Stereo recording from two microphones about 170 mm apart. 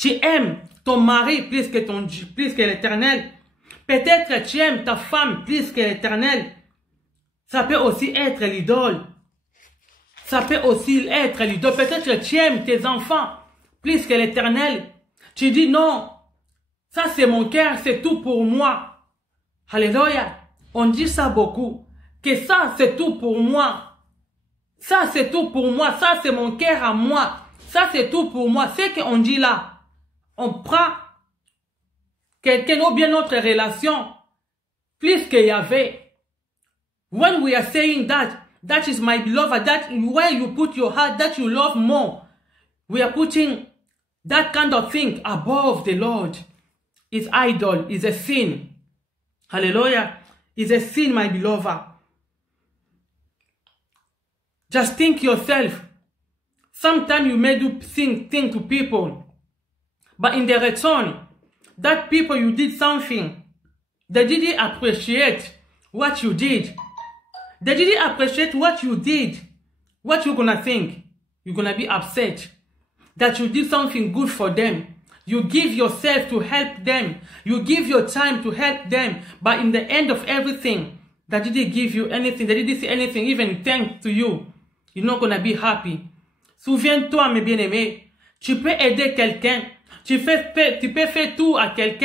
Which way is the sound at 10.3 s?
Centre (ahead or behind).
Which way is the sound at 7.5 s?
Centre (ahead or behind).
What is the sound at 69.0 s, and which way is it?
Speech, centre (ahead or behind).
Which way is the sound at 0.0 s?
Centre (ahead or behind).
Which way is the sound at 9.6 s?
50° left (ahead or behind).